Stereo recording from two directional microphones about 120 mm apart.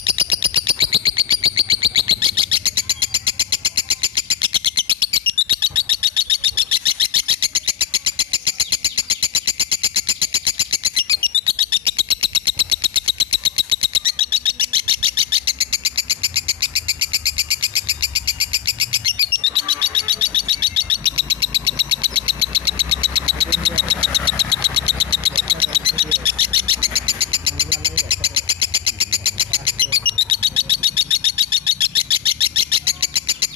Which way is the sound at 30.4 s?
50° right (ahead or behind).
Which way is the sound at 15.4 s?
50° right (ahead or behind).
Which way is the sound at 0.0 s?
45° right (ahead or behind).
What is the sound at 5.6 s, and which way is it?
Bird, 45° right (ahead or behind).